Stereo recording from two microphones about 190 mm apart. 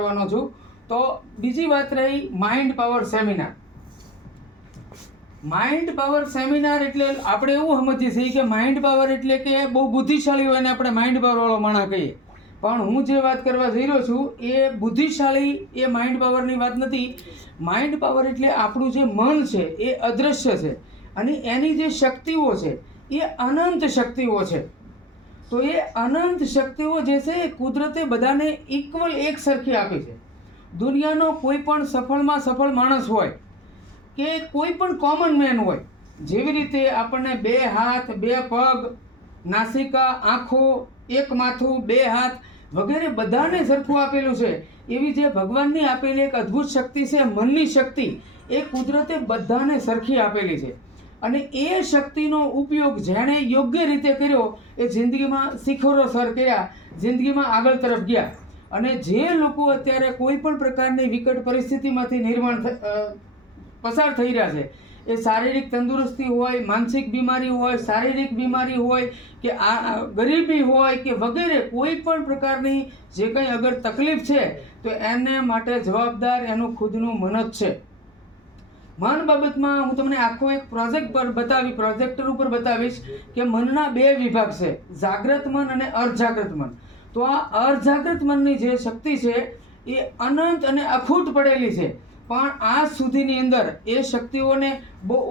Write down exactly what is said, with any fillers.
કરવાનો છું. તો બીજી વાત રહી mind power seminar. Mind power seminar એટલે આપણે એવું સમજીએ છીએ કે માઇન્ડ પાવર એટલે કે બહુ બુદ્ધિશાળી હોય ને આપણે માઇન્ડ પાવરવાળો માણસ કહીએ. પણ હું જે વાત કરવા જઈ રહ્યો છું એ બુદ્ધિશાળી એ માઇન્ડ પાવરની વાત નથી. માઇન્ડ પાવર એટલે આપણું જે મન છે એ અદૃશ્ય છે અને એની જે શક્તિઓ છે એ અનંત શક્તિઓ છે. તો એ અનંત શક્તિઓ જે છે એ કુદરતે બધાને ઇક્વલ એક સરખી આપી છે. દુનિયાનો કોઈ પણ સફળમાં સફળ માણસ હોય કે કોઈ પણ કોમન મેન હોય, જેવી રીતે આપણને બે હાથ, બે પગ, નાસિકા, આંખો, એક માથું, બે હાથ વગેરે બધાને સરખું આપેલું છે, એવી જે ભગવાનની આપેલી એક અદ્ભુત શક્તિ છે મનની શક્તિ, એ કુદરતે બધાને સરખી આપેલી છે. અને એ શક્તિનો ઉપયોગ જેણે યોગ્ય રીતે કર્યો એ જિંદગીમાં શિખરો સર કર્યા, જિંદગીમાં આગળ તરફ ગયા. અને જે લોકો અત્યારે કોઈ પણ પ્રકારની વિકટ પરિસ્થિતિમાંથી નિર્માણ પસાર થઈ રહ્યા છે, એ શારીરિક તંદુરસ્તી હોય, માનસિક બીમારી હોય, શારીરિક બીમારી હોય કે આ ગરીબી હોય કે વગેરે કોઈ પણ પ્રકારની જે કંઈ અગર તકલીફ છે તો એને માટે જવાબદાર એનું ખુદનું મન જ છે. મન બાબતમાં હું તમને આખો એક પ્રોજેક્ટ પર બતાવી પ્રોજેક્ટર ઉપર બતાવીશ કે મનના બે વિભાગ છે, જાગ્રત મન અને અર્ધજાગ્રત મન. તો આ અર્ધજાગ્રત મનની જે શક્તિ છે એ અનંત અને અખૂટ પડેલી છે, પણ આજ સુધીની અંદર એ શક્તિઓને બહુ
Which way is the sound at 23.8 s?
35° left (ahead or behind).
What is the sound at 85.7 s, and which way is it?
Speech, 35° left (ahead or behind).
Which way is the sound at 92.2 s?
30° left (ahead or behind).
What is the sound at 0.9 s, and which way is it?
Speech, 30° left (ahead or behind).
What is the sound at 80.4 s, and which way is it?
Speech, 35° left (ahead or behind).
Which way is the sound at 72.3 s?
30° left (ahead or behind).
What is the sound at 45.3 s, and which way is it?
Speech, 30° left (ahead or behind).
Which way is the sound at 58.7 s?
35° left (ahead or behind).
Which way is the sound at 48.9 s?
30° left (ahead or behind).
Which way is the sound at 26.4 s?
30° left (ahead or behind).